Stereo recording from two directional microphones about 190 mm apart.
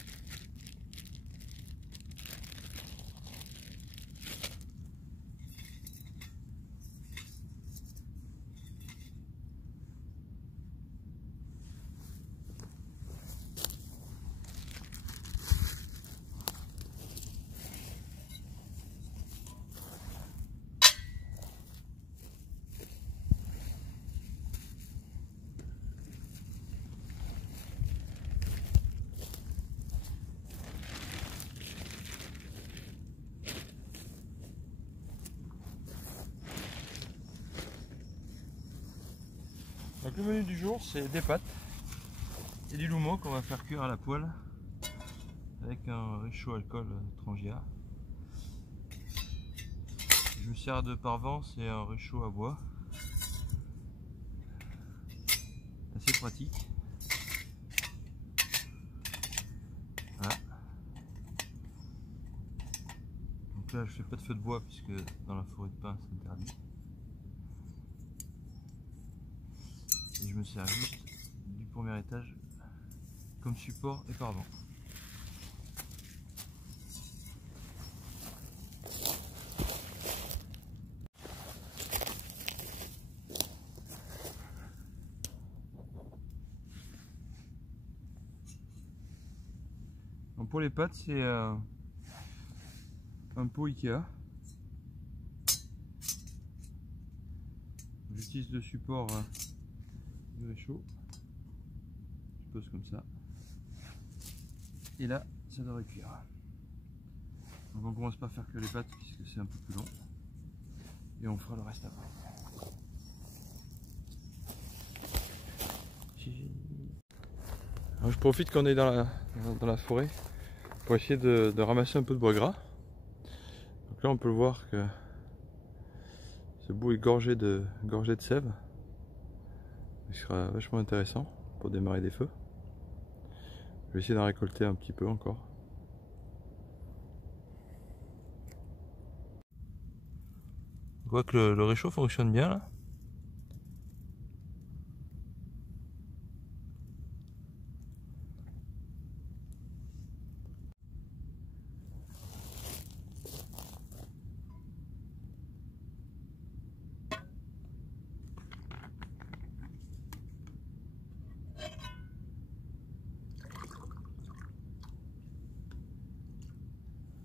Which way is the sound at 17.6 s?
50° left (ahead or behind).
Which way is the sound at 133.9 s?
10° left (ahead or behind).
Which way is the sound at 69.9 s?
5° left (ahead or behind).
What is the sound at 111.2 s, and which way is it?
Walk, 10° right (ahead or behind).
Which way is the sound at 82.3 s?
40° right (ahead or behind).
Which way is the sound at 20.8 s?
5° left (ahead or behind).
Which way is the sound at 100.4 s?
10° right (ahead or behind).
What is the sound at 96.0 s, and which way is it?
Scissors, centre (ahead or behind).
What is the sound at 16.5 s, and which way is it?
Walk, 25° left (ahead or behind).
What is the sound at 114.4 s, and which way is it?
Walk, 40° right (ahead or behind).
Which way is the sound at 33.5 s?
10° right (ahead or behind).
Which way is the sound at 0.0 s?
5° left (ahead or behind).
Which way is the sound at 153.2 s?
25° left (ahead or behind).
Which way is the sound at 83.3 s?
20° right (ahead or behind).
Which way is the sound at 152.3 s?
35° left (ahead or behind).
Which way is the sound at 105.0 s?
10° right (ahead or behind).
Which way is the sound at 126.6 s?
10° left (ahead or behind).